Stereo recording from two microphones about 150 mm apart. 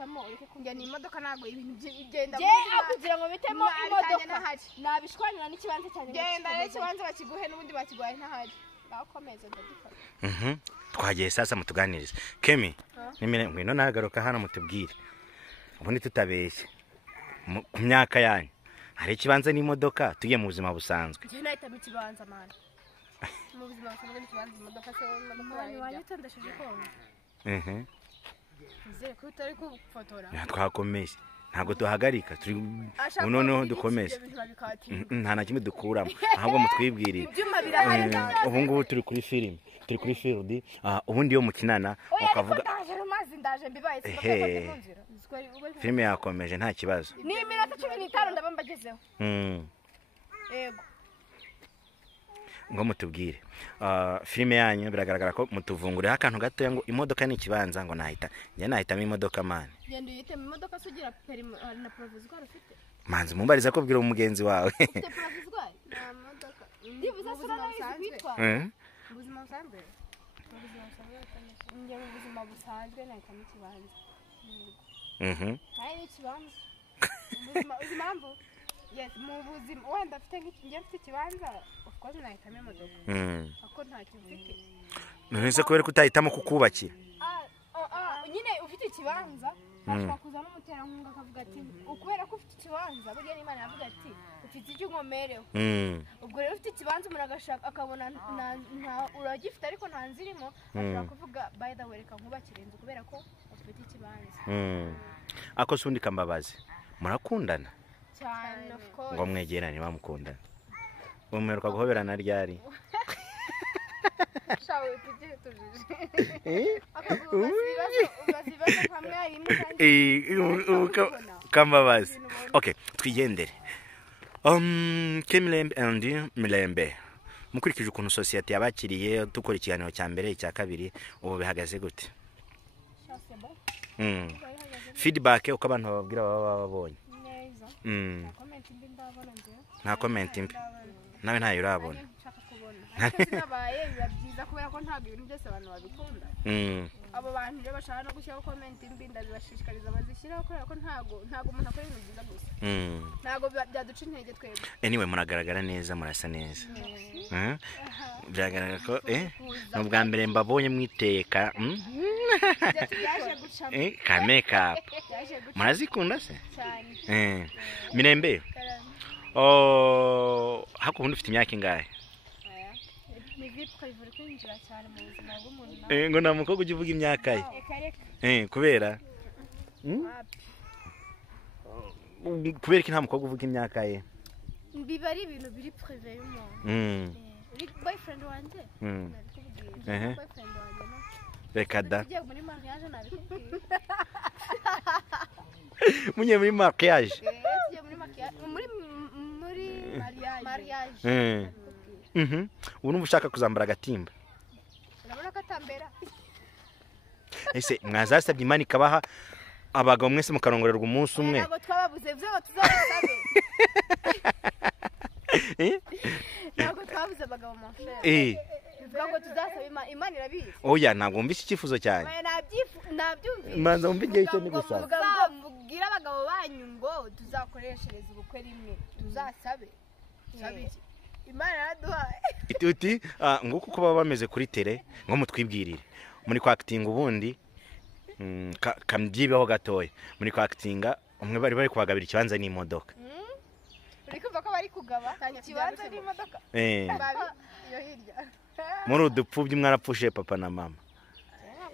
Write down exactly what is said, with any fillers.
kujya ni imodoka nago ibintu bigenda je akugira ngo bitemo imodoka nabishwanyira n'ikibanza cyane genda rero ikibanza bakiguhe n'ubundi bakiguhe ntahari bakomeze ndadufata mhm twagiye sasa mutuganiriza Kemi nimene ngwino nagaruka hano mutubwire ubundi tutabeshye ku myaka yanyu hari ikibanza n'imodoka tugiye mu buzima busanzwe je nahita mu kibanza mana mu buzima busanzwe n'ikibanza imodoka se imodoka wanyitondesheje ko mhm Nze kutari ku fotora. Twakomeshe. Ntabwo tuhagarika. Turi noneho dukomeshe. Nta na kimwe dukuramo. Ahubwo mutwibwirire. Ubu ngubu turi kuri film. Turi kuri field. Ah ubundi yo mukinana ukavuga. Ndaje mbibaye se film yakomeje nta kibazo. Ni iminota cumi n'itanu ndabambagezeho. Mm. Yego. Ngo mutubwire uh filme yanyu biragaragara ko mutuvungure akantu gato ngo imodoka ni kibanza ngo nahita njye nahita mu imodoka man ngende yite mu imodoka sugira permis na provisoire ufite manzi mumbariza ko bwira umugenzi wawe ufite provisoire na modoka ndibuza sura nawe kwitwa eh ubuzima busanzwe ubuzima busanzwe njye mu buzima busanzwe nahita mu kibanza mhm hari ikibanza ubuzima ubuzimambo yes mu buzima wenda afite nk'iki mfite ikibanza of course nahita mu modoka mm ako nta kifite nese kubera kutahitamo kukubakira ah ah nyine ufite ikibanza ashaka kuza n'umutera nkunga akavuga ati ukubera ko ufite ikibanza burya n'Imana yavuga ati ufite icyo nkomereho mm ubwo rero ufite ikibanza umuntu agashaka akabona nta uragifite ariko nta nzirimo ashaka kuvuga by the way reka nkubakire inzu kubera ko ufite ikibanza mm ako sundi kambabazi murakundana cyane of course ngo mwegerane bamukundana umeruka guhoberana ryari shawe tujye tujije akabubazibaza kamwe arimo kandi kambabazi okay twigendere um Kemilembe and Milembe mukurikije ukuntu society yabakiriye dukora ikiganiro cya mbere cya kabiri ubu bihagaze gute mm feedback uko abantu bababwira baba babonye mm nta comment imbi nawe ntayo urabona nabaye byiza kubera ko nta bintu byose abantu babikunda mm abo bantu rero bashaka no gushyiraho comment imbi ndabibashishikariza bazishyiraho kubera ko ntago ntago umuntu akora ibintu byiza gusa mm ntago byaduca intege twebwe anyway muragaragara neza murasa neza eh byagaragara ko eh no bwa mbere mbabonye mwiteka eh ka makeup murazikunda se cyane eh Milembe oh hakubundi ufite imyaka ingahe ni vipi kwivura kwinjira cyane mu buzima bw'umuntu eh ngo namukogo uvuga imyaka ye eh kubera kubera ki nta mukogo uvuga imyaka ye biba ari ibintu biri privé y'umuntu mm boyfriend wanje mm eh boyfriend wanje no rekada muri mariage nabikubwira munye muri mariage eh muri mariage muri muri mariage eh mhm ubu nubushaka kuzambara gatimba urabona katambera ese mwazasabye Imana ikabaha abagabo mwese mukarongorerwa umunsi umwe nabo twababuze byo tuzabasabe eh nabo twabuze abagabo mu frère eh ngo tuzasaba Imana irabizi oya ntabwo mbise ikifuzo cyane nabyumvise manza umbigiye icyo nigusaba mubwira abagabo banyu ngo tuzakoreshereza ubukwe rimwe tuzasabe sabiki Imana yaduhaye ituti nguko uko baba bameze kuri tele ngo mutwibwirire muri kwa acting ubundi kamdibeho gatoya muri kwa actinga umwe bari bari kubagabira ikibanza n'imodoka uri kumva ko bari kugaba ikibanza n'imodoka eh yo hirya muri udupfubyi mwarapfushe papa na mama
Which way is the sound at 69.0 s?
20° left (ahead or behind).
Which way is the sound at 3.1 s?
45° left (ahead or behind).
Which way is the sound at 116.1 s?
25° right (ahead or behind).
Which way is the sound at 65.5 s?
35° left (ahead or behind).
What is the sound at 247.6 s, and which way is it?
A woman's voice, 20° right (ahead or behind).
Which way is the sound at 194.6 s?
5° left (ahead or behind).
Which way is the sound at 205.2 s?
Centre (ahead or behind).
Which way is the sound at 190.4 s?
90° right.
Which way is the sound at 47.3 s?
10° left (ahead or behind).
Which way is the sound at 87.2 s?
35° left (ahead or behind).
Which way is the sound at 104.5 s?
10° right (ahead or behind).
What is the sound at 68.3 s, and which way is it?
Speech, 5° left (ahead or behind).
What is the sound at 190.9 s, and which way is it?
Cat, 90° right.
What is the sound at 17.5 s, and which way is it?
Speech, 5° right (ahead or behind).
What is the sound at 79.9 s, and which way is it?
Speech, 10° left (ahead or behind).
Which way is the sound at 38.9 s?
45° right (ahead or behind).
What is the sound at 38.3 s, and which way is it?
Speech, 10° right (ahead or behind).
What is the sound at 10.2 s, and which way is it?
Speech, 15° left (ahead or behind).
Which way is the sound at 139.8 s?
Centre (ahead or behind).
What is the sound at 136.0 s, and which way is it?
Speech, 30° right (ahead or behind).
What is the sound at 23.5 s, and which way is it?
Speech, 15° right (ahead or behind).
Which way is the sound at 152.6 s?
5° left (ahead or behind).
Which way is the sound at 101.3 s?
10° left (ahead or behind).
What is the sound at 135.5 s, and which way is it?
Speech, 15° right (ahead or behind).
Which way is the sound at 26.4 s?
90° right.